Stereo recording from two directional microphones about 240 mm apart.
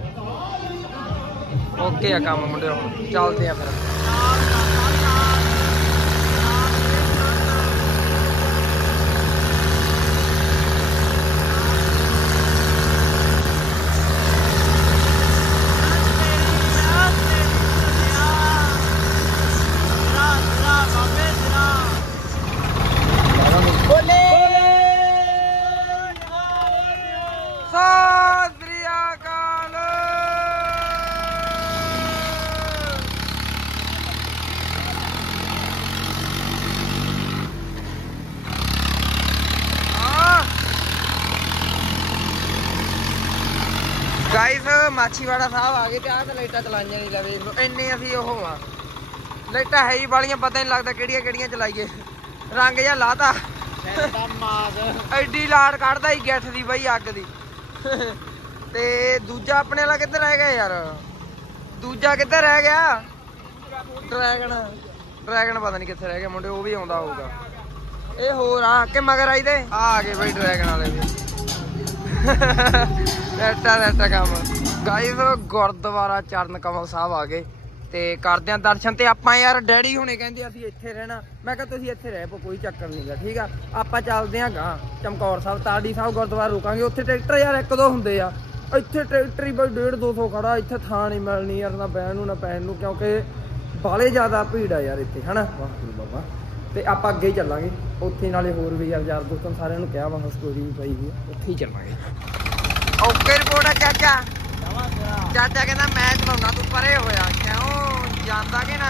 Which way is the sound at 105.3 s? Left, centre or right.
Centre.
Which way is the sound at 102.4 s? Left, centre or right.
Centre.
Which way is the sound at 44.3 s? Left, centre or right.
Centre.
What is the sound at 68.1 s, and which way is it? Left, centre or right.
Speech, left.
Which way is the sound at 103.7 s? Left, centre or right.
Centre.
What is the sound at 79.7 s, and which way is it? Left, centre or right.
Speech, left.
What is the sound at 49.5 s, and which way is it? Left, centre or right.
Speech, centre.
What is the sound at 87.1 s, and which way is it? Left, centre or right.
Speech, centre.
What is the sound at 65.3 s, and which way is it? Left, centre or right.
Speech, centre.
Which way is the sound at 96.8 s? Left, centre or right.
Centre.